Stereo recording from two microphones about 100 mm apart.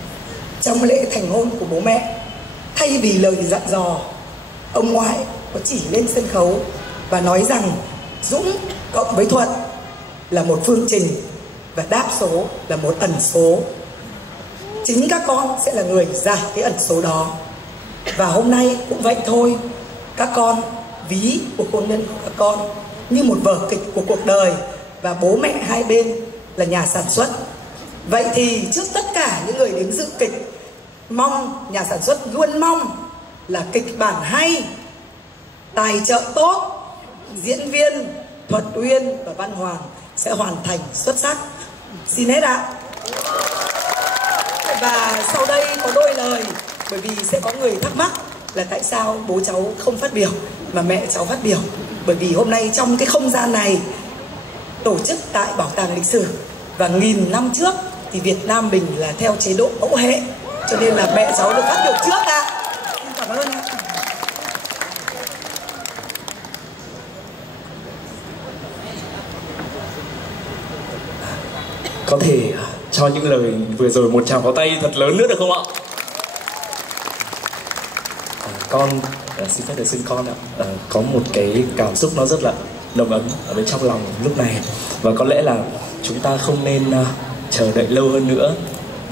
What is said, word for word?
Trong lễ thành hôn của bố mẹ, thay vì lời dặn dò, ông ngoại có chỉ lên sân khấu và nói rằng Dũng cộng với Thuận là một phương trình và đáp số là một ẩn số. Chính các con sẽ là người giải cái ẩn số đó. Và hôm nay cũng vậy thôi. Các con ví cuộc hôn nhân của các con như một vở kịch của cuộc đời, và bố mẹ hai bên là nhà sản xuất. Vậy thì trước tất cả những người đến dự kịch, mong nhà sản xuất luôn mong là kịch bản hay, tài trợ tốt, diễn viên Thuật Uyên và Văn Hoàng sẽ hoàn thành xuất sắc. Xin hết ạ. Và sau đây có đôi lời, bởi vì sẽ có người thắc mắc là tại sao bố cháu không phát biểu mà mẹ cháu phát biểu. Bởi vì hôm nay trong cái không gian này tổ chức tại Bảo tàng Lịch sử, và nghìn năm trước thì Việt Nam mình là theo chế độ mẫu hệ, cho nên là mẹ cháu được phát biểu trước ạ. Xin cảm ơn ạ. Có thể cho những lời vừa rồi một tràng pháo tay thật lớn nữa được không ạ? À, con à, xin phép được xin con ạ. À, có một cái cảm xúc nó rất là đầm ấm ở bên trong lòng lúc này, và có lẽ là chúng ta không nên uh, chờ đợi lâu hơn nữa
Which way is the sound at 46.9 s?
25° left (ahead or behind).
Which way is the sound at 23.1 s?
15° left (ahead or behind).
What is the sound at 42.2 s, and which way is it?
A man's voice, 20° left (ahead or behind).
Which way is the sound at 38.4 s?
20° left (ahead or behind).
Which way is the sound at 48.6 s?
20° left (ahead or behind).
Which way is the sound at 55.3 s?
15° left (ahead or behind).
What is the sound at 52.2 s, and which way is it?
A man's voice, 15° left (ahead or behind).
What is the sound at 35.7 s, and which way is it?
A woman's voice, 15° left (ahead or behind).